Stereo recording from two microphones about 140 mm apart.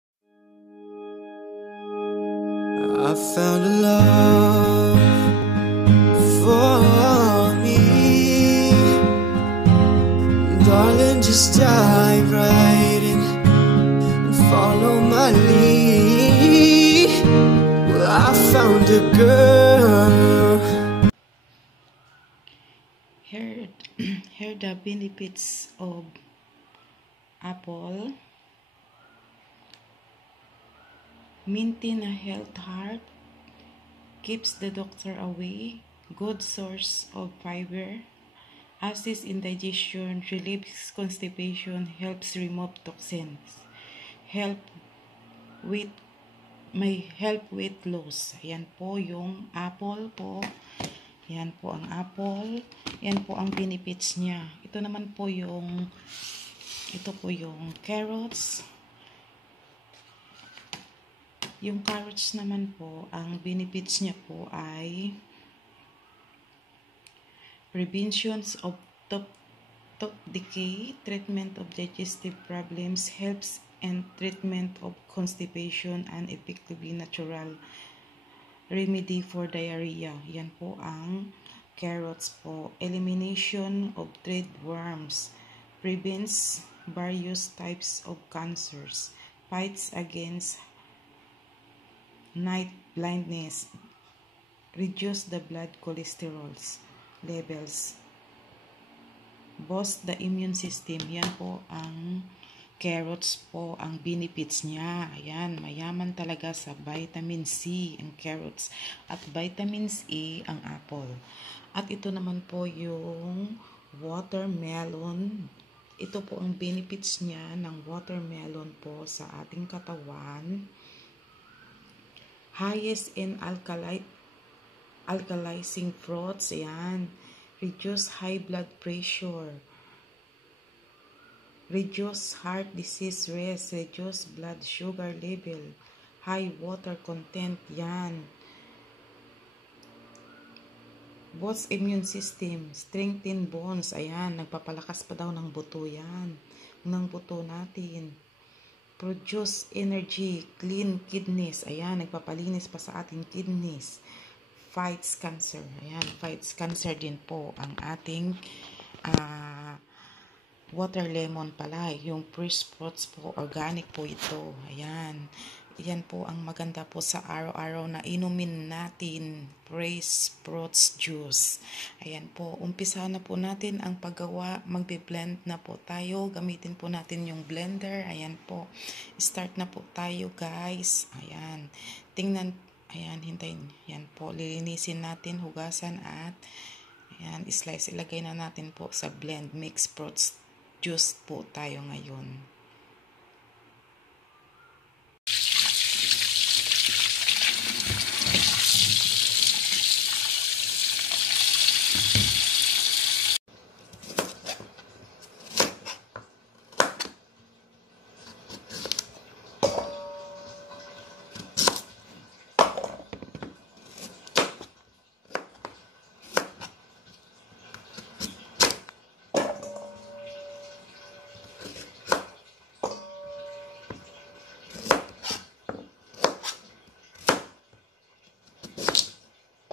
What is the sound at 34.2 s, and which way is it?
Speech, 10° left (ahead or behind).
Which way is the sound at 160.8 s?
10° left (ahead or behind).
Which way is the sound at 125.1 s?
15° left (ahead or behind).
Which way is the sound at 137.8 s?
15° left (ahead or behind).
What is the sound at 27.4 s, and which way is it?
Speech, 10° left (ahead or behind).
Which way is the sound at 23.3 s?
5° left (ahead or behind).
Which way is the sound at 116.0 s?
5° left (ahead or behind).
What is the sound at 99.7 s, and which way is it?
Speech, 15° left (ahead or behind).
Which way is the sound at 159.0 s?
15° left (ahead or behind).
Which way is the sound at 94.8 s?
20° left (ahead or behind).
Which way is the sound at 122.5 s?
15° left (ahead or behind).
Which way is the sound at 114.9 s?
15° left (ahead or behind).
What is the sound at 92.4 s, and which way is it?
Speech, 15° left (ahead or behind).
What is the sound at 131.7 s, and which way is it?
Speech, 20° left (ahead or behind).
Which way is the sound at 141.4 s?
20° left (ahead or behind).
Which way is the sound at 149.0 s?
20° left (ahead or behind).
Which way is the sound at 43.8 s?
10° left (ahead or behind).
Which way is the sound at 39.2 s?
10° left (ahead or behind).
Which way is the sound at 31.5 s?
10° left (ahead or behind).